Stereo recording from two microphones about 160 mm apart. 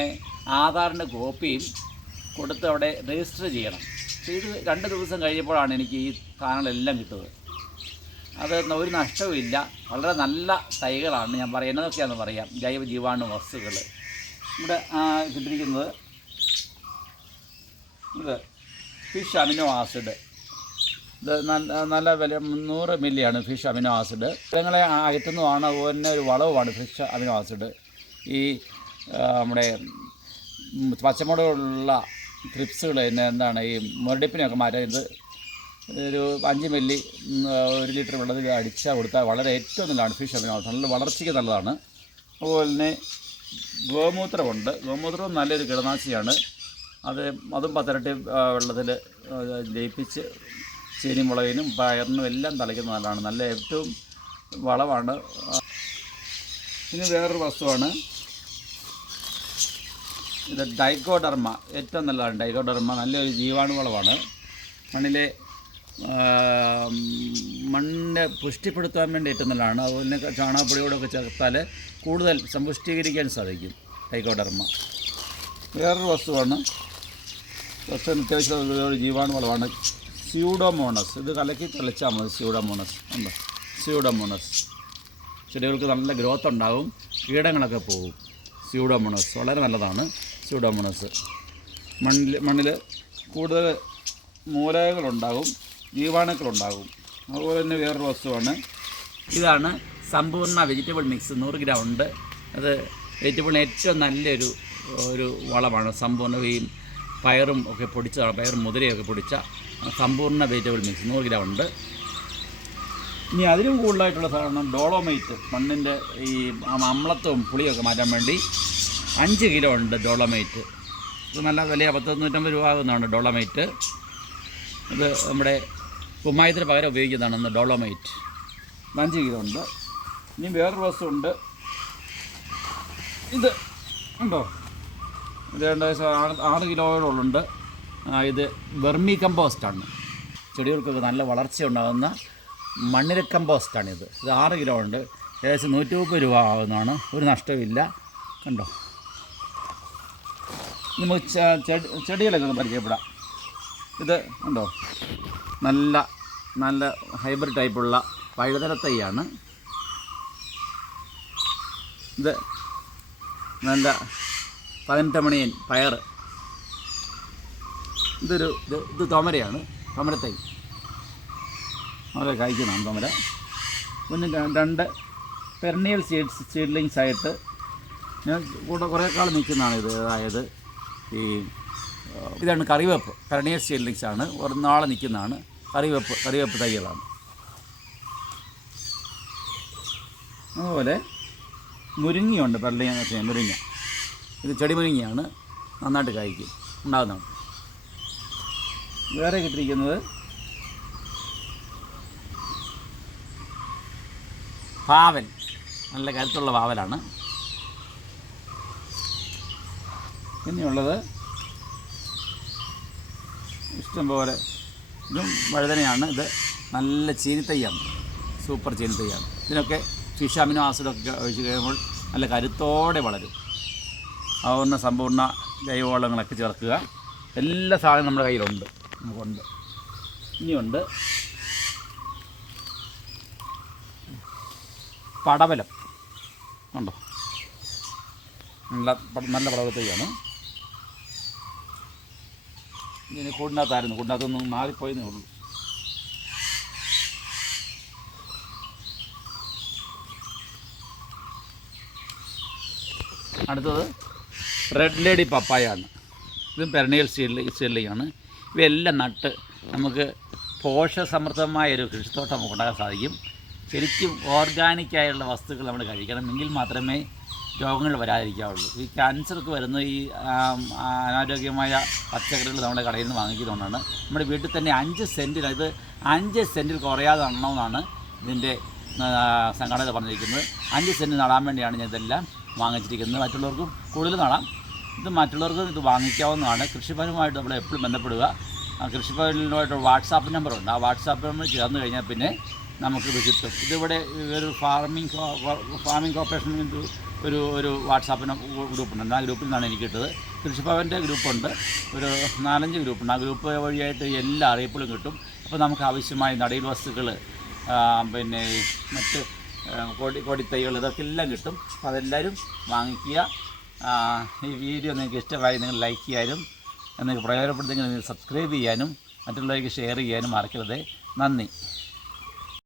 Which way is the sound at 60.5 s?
15° right (ahead or behind).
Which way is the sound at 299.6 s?
Centre (ahead or behind).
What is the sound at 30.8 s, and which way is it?
Speech, 40° right (ahead or behind).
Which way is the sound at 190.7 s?
10° left (ahead or behind).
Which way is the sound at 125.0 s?
75° right (ahead or behind).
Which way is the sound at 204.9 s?
20° left (ahead or behind).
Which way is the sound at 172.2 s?
25° left (ahead or behind).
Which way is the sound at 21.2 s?
20° right (ahead or behind).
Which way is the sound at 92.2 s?
55° right (ahead or behind).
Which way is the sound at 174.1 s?
10° left (ahead or behind).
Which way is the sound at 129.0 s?
40° right (ahead or behind).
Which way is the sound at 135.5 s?
15° right (ahead or behind).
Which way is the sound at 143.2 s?
45° right (ahead or behind).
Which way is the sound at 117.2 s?
65° right (ahead or behind).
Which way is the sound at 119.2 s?
65° right (ahead or behind).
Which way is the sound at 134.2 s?
45° right (ahead or behind).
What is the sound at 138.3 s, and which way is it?
Speech, 40° right (ahead or behind).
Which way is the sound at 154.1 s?
20° left (ahead or behind).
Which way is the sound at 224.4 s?
10° left (ahead or behind).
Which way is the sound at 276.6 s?
5° right (ahead or behind).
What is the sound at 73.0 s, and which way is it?
Speech, 70° right (ahead or behind).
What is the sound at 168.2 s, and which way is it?
Speech, 15° left (ahead or behind).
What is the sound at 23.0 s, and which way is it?
Speech, 30° right (ahead or behind).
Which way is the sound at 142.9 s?
65° right (ahead or behind).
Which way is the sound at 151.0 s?
40° right (ahead or behind).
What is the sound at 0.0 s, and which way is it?
Speech, 5° right (ahead or behind).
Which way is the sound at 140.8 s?
45° right (ahead or behind).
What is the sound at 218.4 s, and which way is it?
Speech, centre (ahead or behind).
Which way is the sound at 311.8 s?
15° left (ahead or behind).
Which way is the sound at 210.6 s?
10° left (ahead or behind).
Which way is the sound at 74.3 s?
55° right (ahead or behind).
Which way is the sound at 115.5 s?
40° right (ahead or behind).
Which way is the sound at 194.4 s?
10° left (ahead or behind).